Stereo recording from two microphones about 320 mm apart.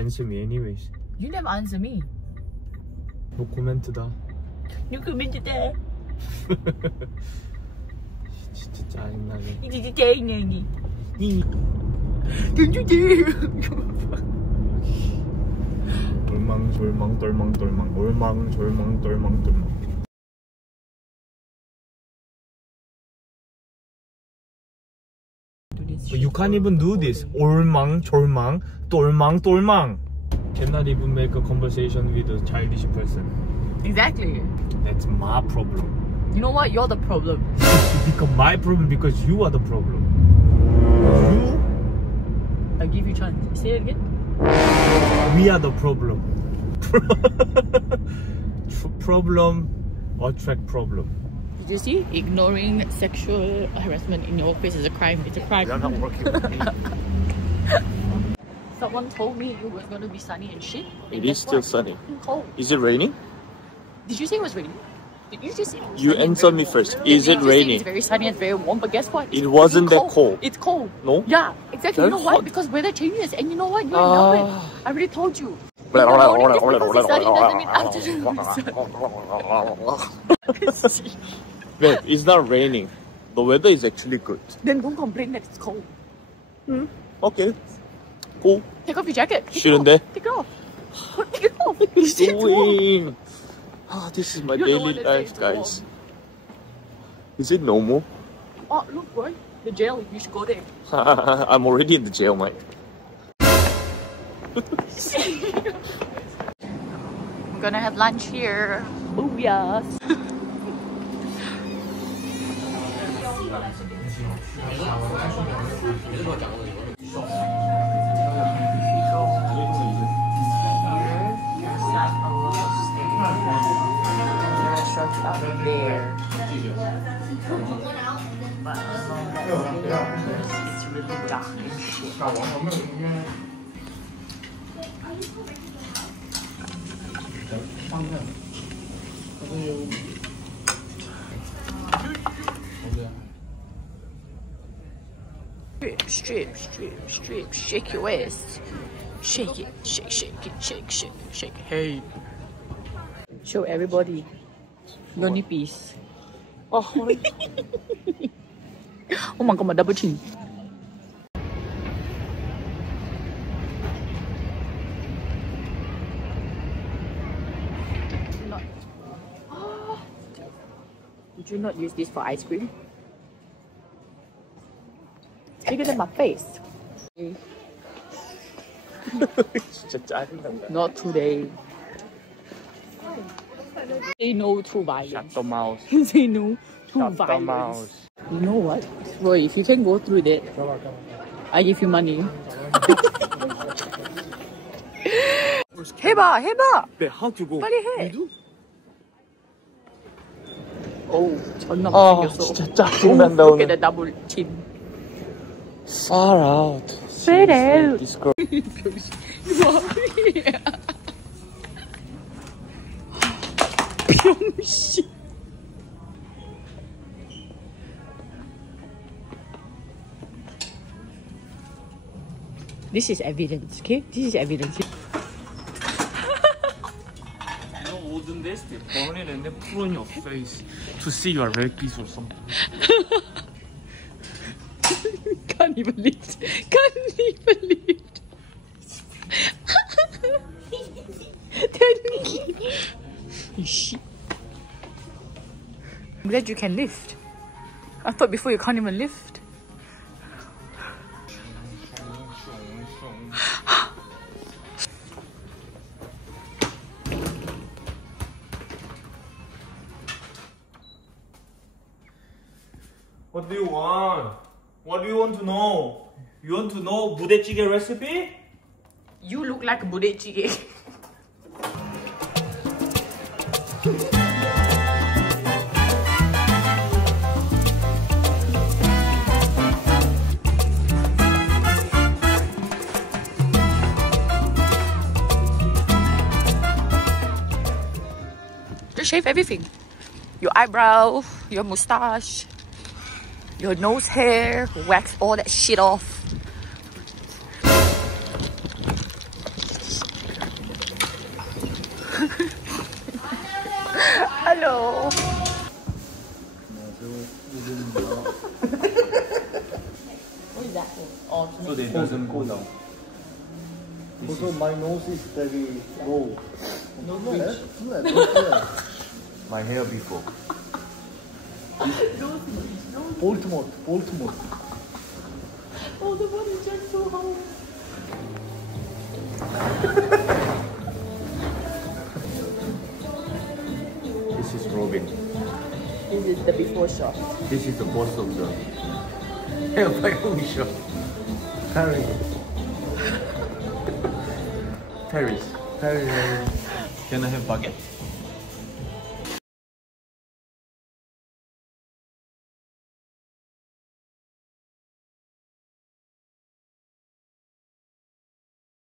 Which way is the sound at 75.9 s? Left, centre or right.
Centre.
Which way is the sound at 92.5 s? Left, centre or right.
Centre.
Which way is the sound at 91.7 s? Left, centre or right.
Centre.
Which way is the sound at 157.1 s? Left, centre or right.
Centre.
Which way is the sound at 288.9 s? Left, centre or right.
Centre.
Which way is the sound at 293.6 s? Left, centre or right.
Centre.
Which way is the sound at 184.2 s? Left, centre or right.
Centre.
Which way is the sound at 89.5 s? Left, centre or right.
Centre.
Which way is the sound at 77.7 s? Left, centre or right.
Centre.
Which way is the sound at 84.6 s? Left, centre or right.
Centre.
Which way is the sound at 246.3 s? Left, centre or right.
Centre.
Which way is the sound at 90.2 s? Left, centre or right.
Centre.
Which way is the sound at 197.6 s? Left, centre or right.
Centre.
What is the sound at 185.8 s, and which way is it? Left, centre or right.
Speech, centre.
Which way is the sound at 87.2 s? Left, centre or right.
Centre.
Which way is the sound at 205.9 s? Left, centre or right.
Centre.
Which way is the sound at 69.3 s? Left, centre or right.
Centre.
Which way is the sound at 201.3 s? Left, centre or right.
Centre.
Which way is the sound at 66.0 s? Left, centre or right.
Centre.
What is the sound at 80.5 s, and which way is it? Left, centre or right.
Speech, centre.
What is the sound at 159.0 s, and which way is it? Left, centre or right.
Speech, centre.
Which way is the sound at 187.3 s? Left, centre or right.
Centre.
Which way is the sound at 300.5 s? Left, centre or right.
Centre.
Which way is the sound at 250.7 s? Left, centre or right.
Centre.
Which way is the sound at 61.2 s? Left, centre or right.
Centre.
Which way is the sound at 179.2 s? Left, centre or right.
Centre.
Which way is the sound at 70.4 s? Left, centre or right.
Centre.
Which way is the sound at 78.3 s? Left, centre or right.
Centre.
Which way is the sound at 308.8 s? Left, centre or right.
Centre.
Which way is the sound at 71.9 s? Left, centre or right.
Centre.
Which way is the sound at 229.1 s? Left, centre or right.
Centre.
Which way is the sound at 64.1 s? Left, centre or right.
Centre.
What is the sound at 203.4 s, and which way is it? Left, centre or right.
Speech, centre.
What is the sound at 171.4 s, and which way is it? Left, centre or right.
Speech, centre.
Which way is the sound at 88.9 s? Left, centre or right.
Centre.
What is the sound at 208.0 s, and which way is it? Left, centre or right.
Speech, centre.